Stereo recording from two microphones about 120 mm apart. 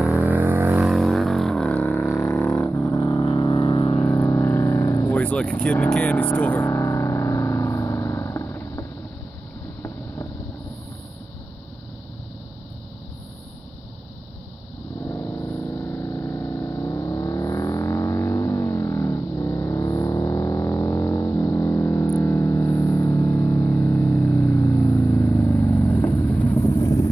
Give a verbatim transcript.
Always like a kid in a candy store.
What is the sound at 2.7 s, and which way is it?
Vehicle, 25° left (ahead or behind).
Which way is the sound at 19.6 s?
25° left (ahead or behind).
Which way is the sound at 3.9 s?
20° left (ahead or behind).